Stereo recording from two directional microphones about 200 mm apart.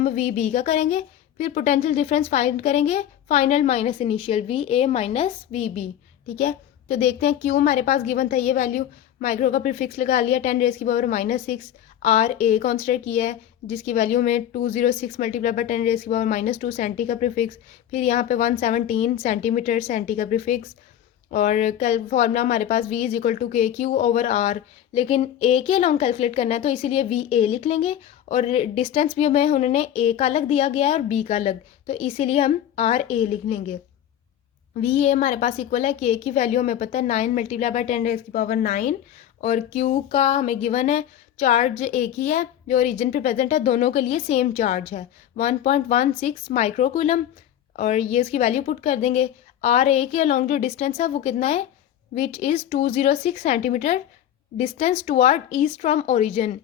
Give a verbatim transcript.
हम we B का करेंगे, फिर पोटेंशियल डिफरेंस फाइंड करेंगे, final minus initial, V A minus we B. ठीक है, तो देखते हैं क्यू हमारे पास गिवन था ये वैल्यू, माइक्रो का प्रीफिक्स लगा लिया, टेन रेज की power minus six, R A consider किया है जिसकी वैल्यू में to zero six multiply by ten raise की पावर माइनस टू सेंटी का प्रीफिक्स, फिर यहाँ पे वन सेवनटीन सेंटीमीटर सेंटी का प्रीफिक्स, और कल फॉर्मूला हमारे पास v इज इक्वल टू के क्यू ओवर आर, लेकिन a के लॉन्ग कैलकुलेट करना है तो इसीलिए वी ए लिख लेंगे, और डिस्टेंस भी हमें उन्होंने a का अलग दिया गया है और b का अलग, तो इसीलिए हम आर ए लिख लेंगे। वी ए हमारे पास इक्वल है के की वैल्यू हमें पता है nine multiply by ten raise की पावर नाइन, और क्यू का हमें गिवन है चार्ज एक ही है जो ओरिजिन पे प्रेजेंट है, दोनों के लिए सेम चार्ज है one point one six microcoulomb, और ये उसकी वैल्यू पुट कर देंगे। आर ए के अलॉन्ग जो डिस्टेंस है वो कितना है, which is to zero six centimetre distance toward east from origin,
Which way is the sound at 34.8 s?
30° left (ahead or behind).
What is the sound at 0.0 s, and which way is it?
A woman's voice, 35° left (ahead or behind).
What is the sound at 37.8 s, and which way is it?
Speech, 35° left (ahead or behind).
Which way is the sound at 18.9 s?
35° left (ahead or behind).